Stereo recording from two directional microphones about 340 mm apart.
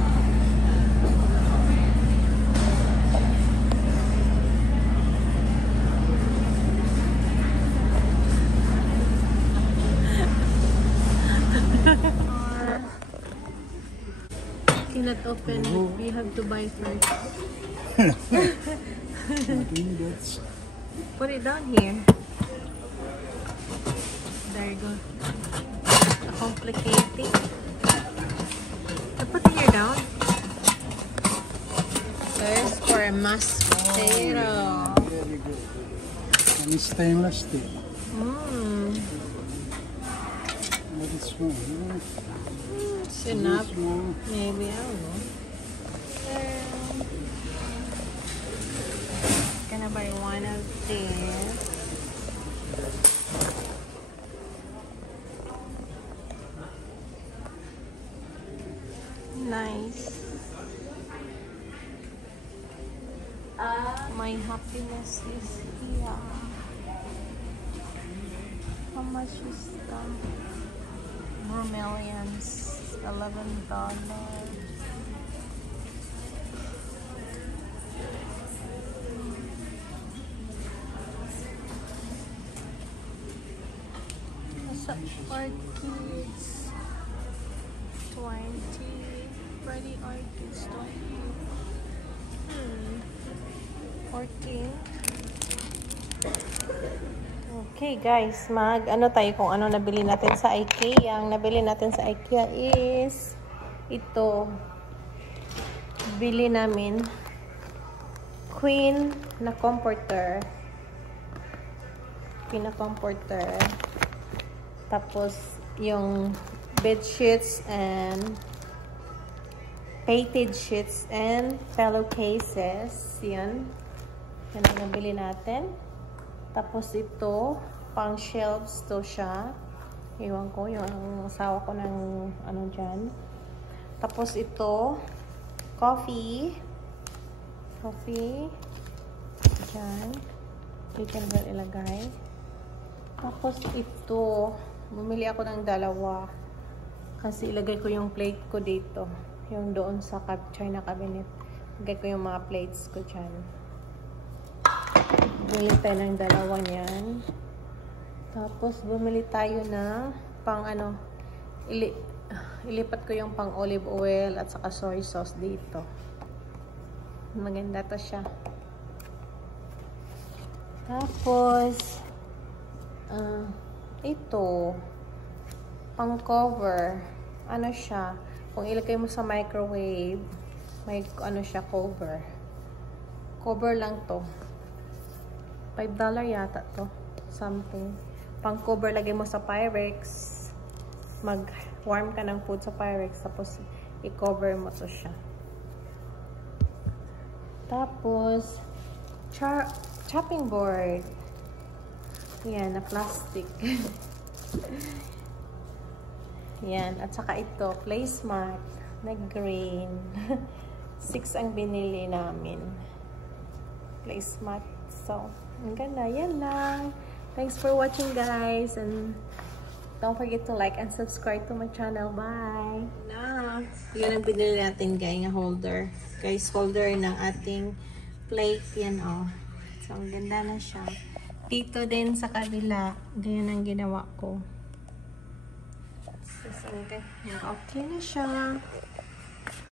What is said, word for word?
Cannot open. Oh. We have to buy first. Put it down here. There you go. It's complicating. I put it here down. First for a mashed potato. Oh, very good. And it's stainless steel. Mmm. But it's small. Mm, it's enough. Small. Maybe, I don't know. Um, gonna buy one of these. Nice. Uh, my happiness is here. How much is that? More millions. Eleven dollars. What's up for kids? Twenty. Pretty orchids, twenty. Hmm. Fourteen. Okay guys, mag ano tayo kung ano nabili natin sa IKEA. Ang nabili natin sa IKEA is ito. Bili namin queen na comforter. Queen na comforter. Tapos yung bed sheets and painted sheets and pillowcases. Yan. Yan ang nabili natin. Tapos ito, pang shelves to siya. Iwan ko, yung asawa ko ng ano dyan. Tapos ito, coffee. Coffee. Dyan. Dito na ilagay. Tapos ito, bumili ako ng dalawa. Kasi ilagay ko yung plate ko dito. Yung doon sa China cabinet. Ilagay ko yung mga plates ko dyan. Bumili tayo ng dalawa niyan. Tapos, bumili tayo na pang ano, ili, ilipat ko yung pang olive oil at saka soy sauce dito. Maganda to siya. Tapos, uh, ito, pang cover. Ano siya? Kung ilagay mo sa microwave, may ano siya, cover. Cover lang to. five dollars yata to. Something. Pang cover, lagay mo sa Pyrex. Mag-warm ka ng food sa Pyrex. Tapos, i-cover mo to siya. Tapos, char chopping board. Yan, na plastic. Yan. At saka ito, placemat na green. Six ang binili namin. Placemat. So, ang ganda. Yan lang. Thanks for watching, guys. And don't forget to like and subscribe to my channel. Bye! Na, yun ang binili natin, guys, na holder. Guys, holder ng ating plate. Yan, oh. So, ang ganda na siya. Dito din sa kabila, ganyan ang ginawa ko. So, okay. Okay na siya.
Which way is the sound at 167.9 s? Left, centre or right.
Centre.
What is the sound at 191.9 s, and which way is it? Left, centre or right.
A woman's voice, centre.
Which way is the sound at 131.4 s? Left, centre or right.
Centre.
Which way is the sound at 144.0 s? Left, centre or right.
Centre.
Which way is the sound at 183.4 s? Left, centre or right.
Centre.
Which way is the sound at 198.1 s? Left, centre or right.
Centre.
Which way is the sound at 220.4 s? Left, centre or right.
Centre.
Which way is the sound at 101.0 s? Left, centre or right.
Centre.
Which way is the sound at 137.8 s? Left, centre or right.
Centre.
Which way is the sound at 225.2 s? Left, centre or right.
Centre.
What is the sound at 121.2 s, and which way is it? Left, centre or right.
A woman's voice, centre.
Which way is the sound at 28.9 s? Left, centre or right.
Centre.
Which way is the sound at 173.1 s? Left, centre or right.
Centre.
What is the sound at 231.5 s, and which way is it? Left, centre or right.
A woman's voice, centre.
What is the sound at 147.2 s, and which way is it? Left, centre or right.
A woman's voice, centre.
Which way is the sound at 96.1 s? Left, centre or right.
Centre.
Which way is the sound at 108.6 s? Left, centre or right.
Centre.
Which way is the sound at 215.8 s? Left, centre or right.
Centre.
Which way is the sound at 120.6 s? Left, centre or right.
Centre.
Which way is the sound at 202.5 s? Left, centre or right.
Centre.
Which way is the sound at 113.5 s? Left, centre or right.
Right.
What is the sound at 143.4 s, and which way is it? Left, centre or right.
Speech, centre.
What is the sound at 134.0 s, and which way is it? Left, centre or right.
A woman's voice, centre.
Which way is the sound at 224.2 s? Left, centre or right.
Centre.